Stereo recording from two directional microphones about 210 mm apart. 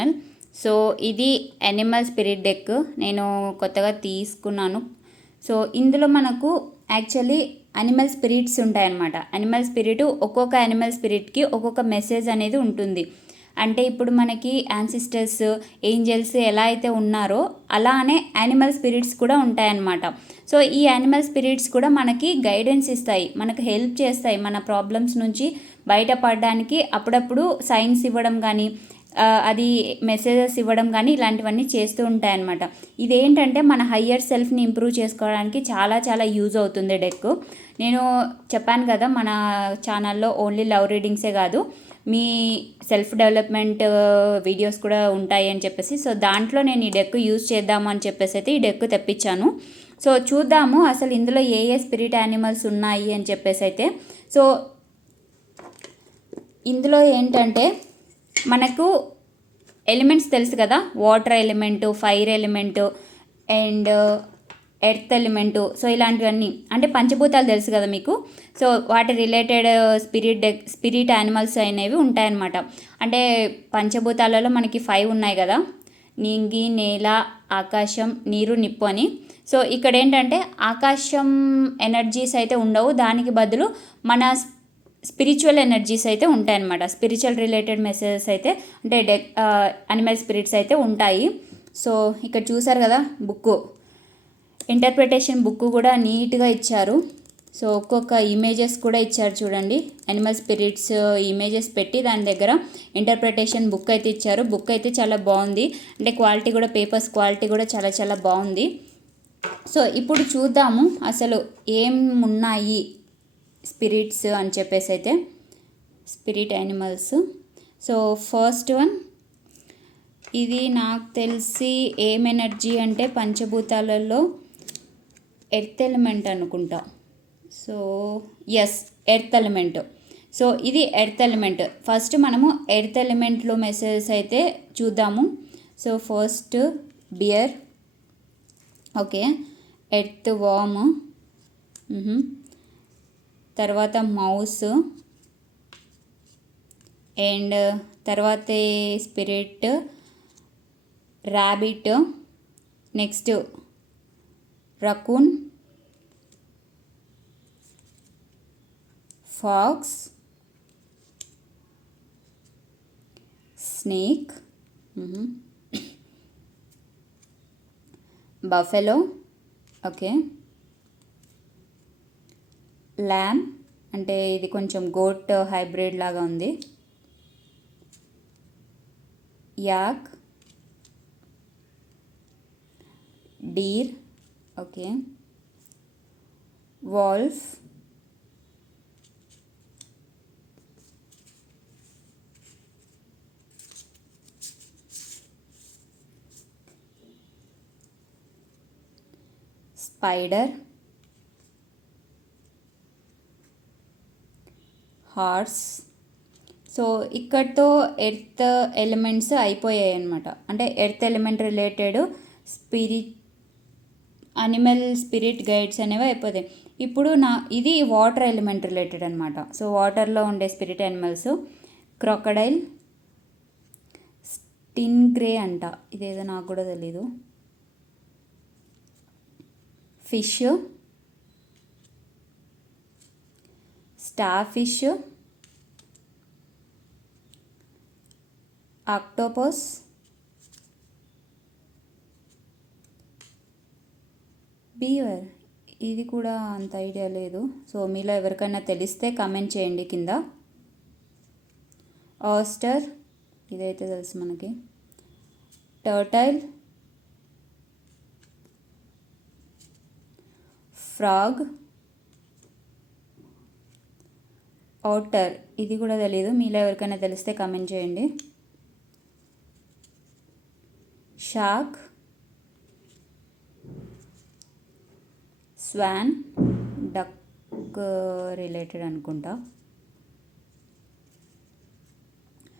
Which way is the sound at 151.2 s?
20° right (ahead or behind).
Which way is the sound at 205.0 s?
20° right (ahead or behind).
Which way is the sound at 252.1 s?
15° right (ahead or behind).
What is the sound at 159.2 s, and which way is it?
Speech, 20° right (ahead or behind).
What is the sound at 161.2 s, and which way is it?
Clicking, 5° left (ahead or behind).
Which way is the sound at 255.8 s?
15° right (ahead or behind).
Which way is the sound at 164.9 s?
20° right (ahead or behind).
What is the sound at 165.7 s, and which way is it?
Cough, 20° right (ahead or behind).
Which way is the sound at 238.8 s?
15° right (ahead or behind).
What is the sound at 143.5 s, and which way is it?
Speech, 25° right (ahead or behind).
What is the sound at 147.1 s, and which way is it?
Speech, 25° right (ahead or behind).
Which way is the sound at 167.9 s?
15° right (ahead or behind).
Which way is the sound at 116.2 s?
20° right (ahead or behind).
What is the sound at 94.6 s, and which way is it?
A woman's voice, 10° right (ahead or behind).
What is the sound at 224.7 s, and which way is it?
A woman's voice, 10° right (ahead or behind).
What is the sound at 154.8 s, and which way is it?
Speech, 20° right (ahead or behind).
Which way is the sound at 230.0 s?
10° right (ahead or behind).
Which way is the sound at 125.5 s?
30° right (ahead or behind).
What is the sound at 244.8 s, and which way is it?
A woman's voice, 15° right (ahead or behind).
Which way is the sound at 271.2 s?
10° right (ahead or behind).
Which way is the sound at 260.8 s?
10° right (ahead or behind).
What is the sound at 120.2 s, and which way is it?
A woman's voice, 30° right (ahead or behind).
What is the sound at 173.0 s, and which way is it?
A woman's voice, 15° right (ahead or behind).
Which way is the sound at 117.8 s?
25° right (ahead or behind).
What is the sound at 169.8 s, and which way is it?
A woman's voice, 20° right (ahead or behind).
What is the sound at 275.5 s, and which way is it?
A woman's voice, 10° right (ahead or behind).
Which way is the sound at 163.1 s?
15° right (ahead or behind).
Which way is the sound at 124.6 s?
30° right (ahead or behind).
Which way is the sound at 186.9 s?
15° right (ahead or behind).